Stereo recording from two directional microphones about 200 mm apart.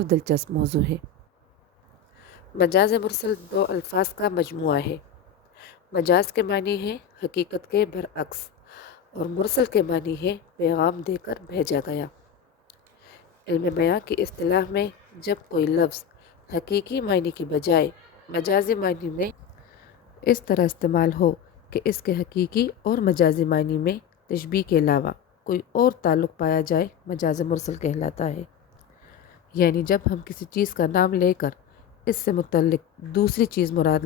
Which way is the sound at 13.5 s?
55° left (ahead or behind).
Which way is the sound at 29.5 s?
50° left (ahead or behind).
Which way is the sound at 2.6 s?
55° left (ahead or behind).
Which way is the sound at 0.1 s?
55° right (ahead or behind).